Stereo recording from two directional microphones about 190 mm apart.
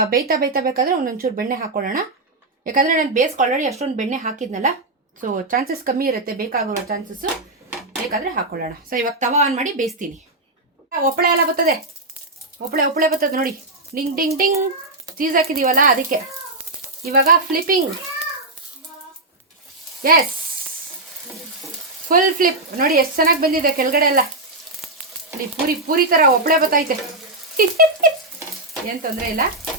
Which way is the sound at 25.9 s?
50° right (ahead or behind).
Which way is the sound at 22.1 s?
45° right (ahead or behind).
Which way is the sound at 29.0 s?
50° right (ahead or behind).